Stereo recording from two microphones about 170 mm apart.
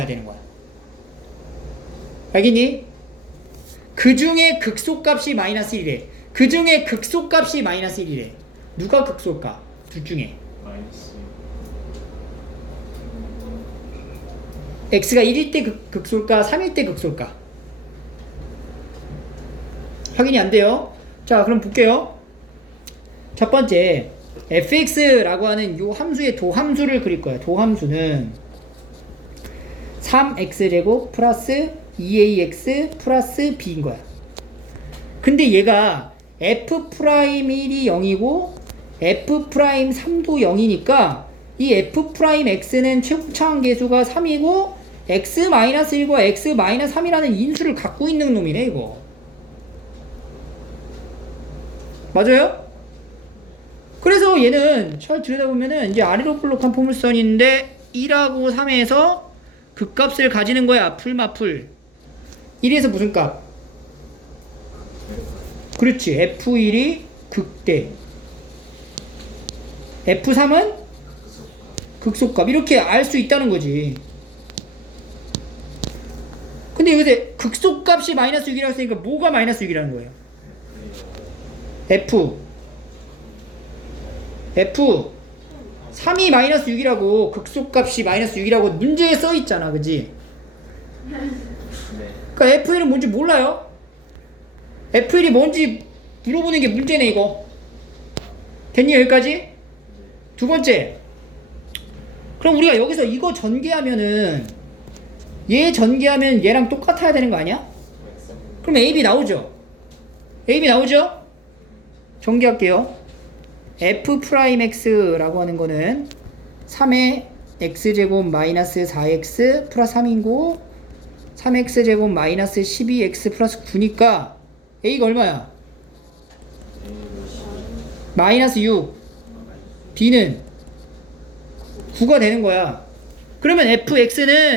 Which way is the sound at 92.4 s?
55° right (ahead or behind).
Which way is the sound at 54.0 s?
55° right (ahead or behind).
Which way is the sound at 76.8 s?
55° right (ahead or behind).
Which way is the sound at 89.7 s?
55° right (ahead or behind).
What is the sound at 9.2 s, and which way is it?
Speech, 70° right (ahead or behind).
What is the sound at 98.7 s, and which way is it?
Speech, 50° right (ahead or behind).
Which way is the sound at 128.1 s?
65° right (ahead or behind).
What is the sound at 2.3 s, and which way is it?
Speech, 50° right (ahead or behind).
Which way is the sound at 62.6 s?
50° right (ahead or behind).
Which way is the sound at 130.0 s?
60° right (ahead or behind).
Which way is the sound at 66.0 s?
50° right (ahead or behind).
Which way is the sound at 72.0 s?
55° right (ahead or behind).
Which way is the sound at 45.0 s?
55° right (ahead or behind).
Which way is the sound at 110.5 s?
50° right (ahead or behind).